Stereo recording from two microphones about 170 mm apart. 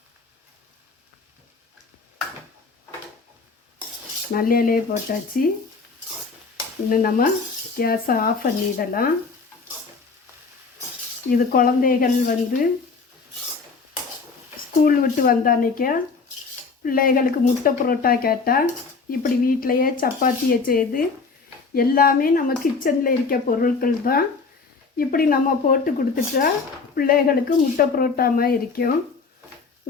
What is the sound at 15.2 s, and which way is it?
Speech, 55° left (ahead or behind).